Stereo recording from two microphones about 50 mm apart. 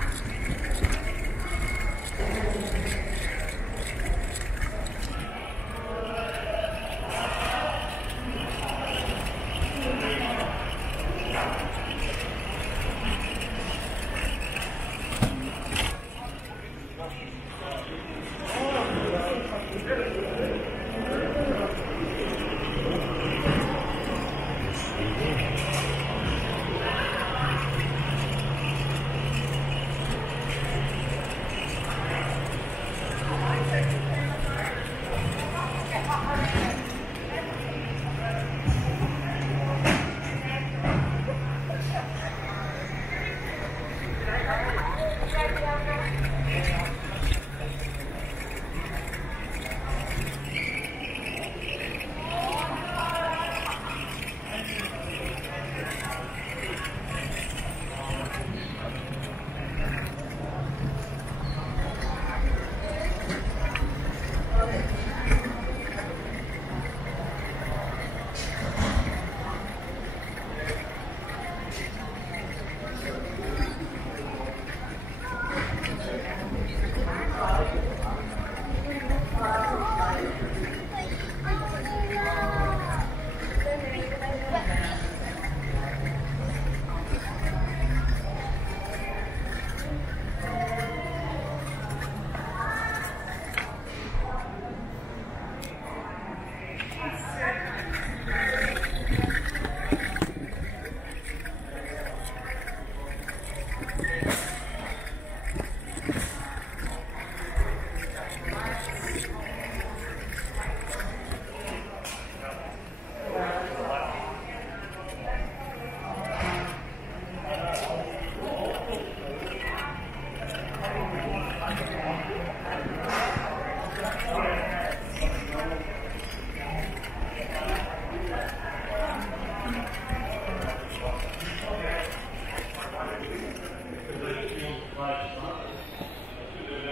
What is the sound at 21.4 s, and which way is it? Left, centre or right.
Clip-clop, right.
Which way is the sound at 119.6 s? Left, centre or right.
Right.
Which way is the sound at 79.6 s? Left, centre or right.
Right.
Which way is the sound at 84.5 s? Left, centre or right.
Centre.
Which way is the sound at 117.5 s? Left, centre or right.
Right.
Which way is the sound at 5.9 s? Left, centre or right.
Centre.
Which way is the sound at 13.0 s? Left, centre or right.
Centre.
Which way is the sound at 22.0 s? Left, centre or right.
Right.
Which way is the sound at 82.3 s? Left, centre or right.
Centre.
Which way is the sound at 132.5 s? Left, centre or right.
Centre.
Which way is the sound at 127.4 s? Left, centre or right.
Centre.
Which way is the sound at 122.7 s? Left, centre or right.
Centre.